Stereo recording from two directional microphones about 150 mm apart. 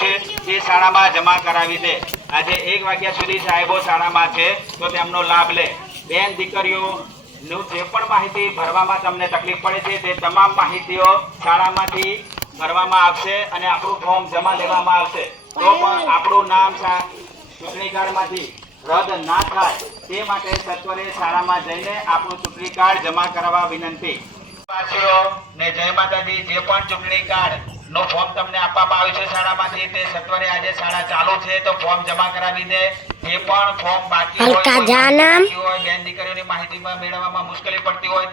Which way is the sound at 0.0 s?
Centre (ahead or behind).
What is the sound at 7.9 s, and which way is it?
Speech, centre (ahead or behind).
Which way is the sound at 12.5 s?
5° right (ahead or behind).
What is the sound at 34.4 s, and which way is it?
A man's voice, centre (ahead or behind).